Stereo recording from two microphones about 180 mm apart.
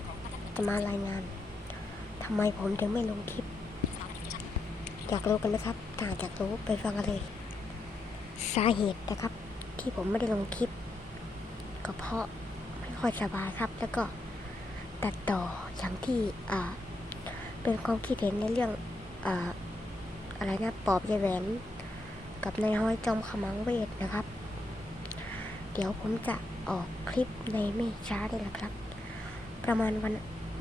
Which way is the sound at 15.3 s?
5° left (ahead or behind).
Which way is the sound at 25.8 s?
5° left (ahead or behind).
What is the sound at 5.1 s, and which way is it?
Speech, 15° left (ahead or behind).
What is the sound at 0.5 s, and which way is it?
Speech, 10° left (ahead or behind).